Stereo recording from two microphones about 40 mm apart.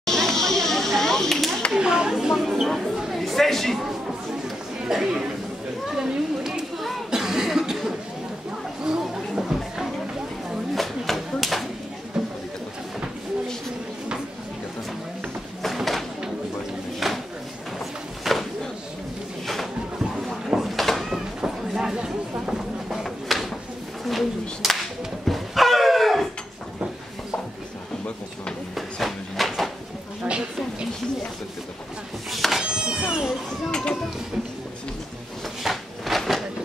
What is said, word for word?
Il s'agit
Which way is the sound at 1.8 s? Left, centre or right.
Centre.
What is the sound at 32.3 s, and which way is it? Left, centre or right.
Cat, centre.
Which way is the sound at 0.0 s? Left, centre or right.
Centre.